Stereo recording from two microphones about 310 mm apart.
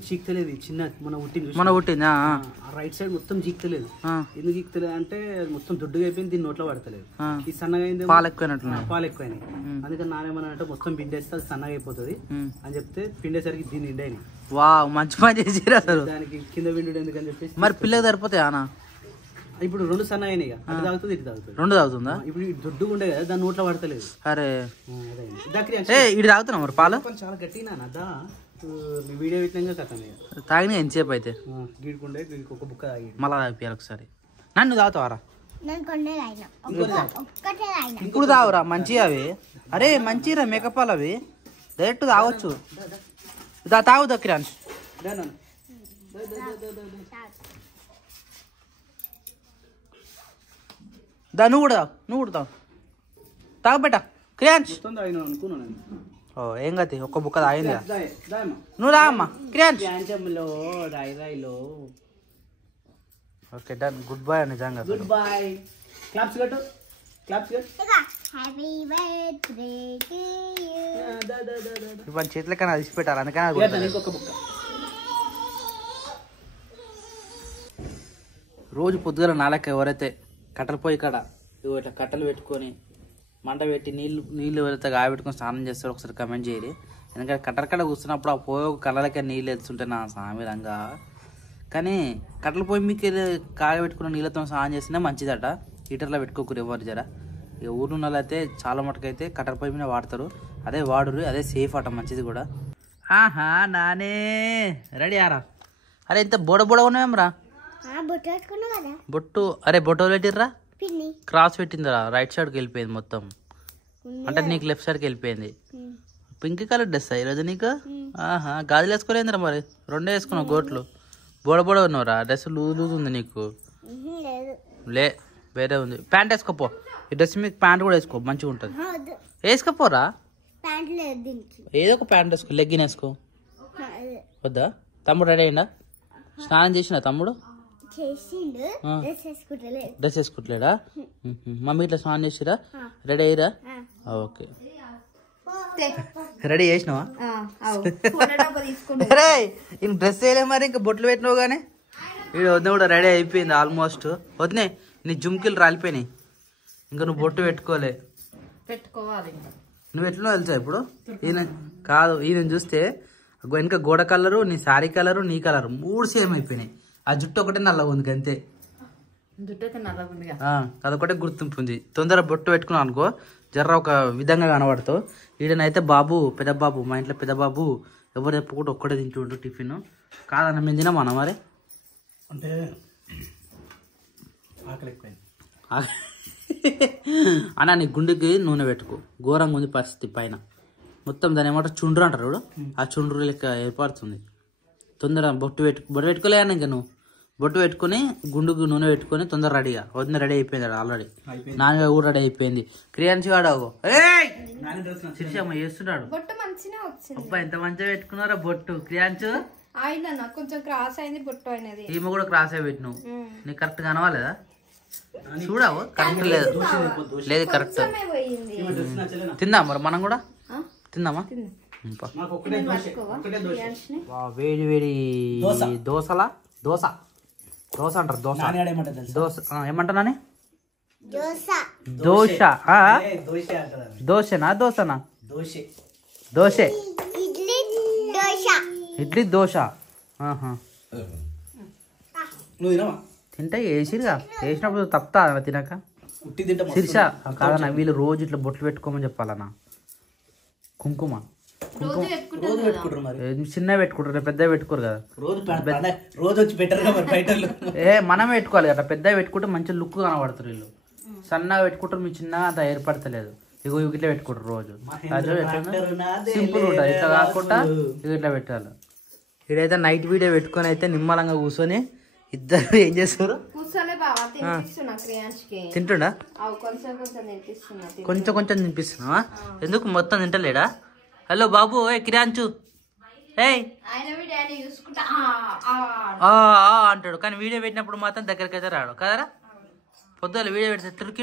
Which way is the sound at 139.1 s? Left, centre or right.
Centre.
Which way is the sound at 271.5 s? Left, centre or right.
Centre.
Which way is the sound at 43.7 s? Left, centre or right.
Centre.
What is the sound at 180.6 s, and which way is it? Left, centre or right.
Speech, centre.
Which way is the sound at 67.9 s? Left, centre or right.
Right.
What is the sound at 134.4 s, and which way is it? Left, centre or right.
Speech, left.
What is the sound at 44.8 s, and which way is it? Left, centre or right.
Speech, centre.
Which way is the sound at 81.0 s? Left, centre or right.
Centre.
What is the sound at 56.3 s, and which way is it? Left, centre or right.
Speech, centre.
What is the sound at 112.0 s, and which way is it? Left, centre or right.
Speech, centre.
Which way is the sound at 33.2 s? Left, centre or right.
Centre.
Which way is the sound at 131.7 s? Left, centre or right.
Left.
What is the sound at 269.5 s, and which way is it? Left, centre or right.
Speech, centre.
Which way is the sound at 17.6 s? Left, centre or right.
Centre.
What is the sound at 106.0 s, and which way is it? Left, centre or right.
A man's voice, centre.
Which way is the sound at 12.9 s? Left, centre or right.
Centre.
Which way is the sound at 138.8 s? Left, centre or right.
Centre.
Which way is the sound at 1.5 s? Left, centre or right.
Centre.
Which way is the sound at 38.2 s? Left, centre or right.
Centre.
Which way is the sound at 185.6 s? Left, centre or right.
Centre.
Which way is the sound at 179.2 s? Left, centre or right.
Centre.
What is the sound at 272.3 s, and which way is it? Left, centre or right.
A man's voice, centre.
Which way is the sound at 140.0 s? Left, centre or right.
Centre.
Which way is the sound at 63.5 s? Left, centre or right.
Centre.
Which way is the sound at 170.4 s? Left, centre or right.
Centre.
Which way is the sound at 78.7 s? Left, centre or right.
Centre.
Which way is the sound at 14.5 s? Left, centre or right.
Centre.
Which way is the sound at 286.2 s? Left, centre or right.
Centre.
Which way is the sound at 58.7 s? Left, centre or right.
Centre.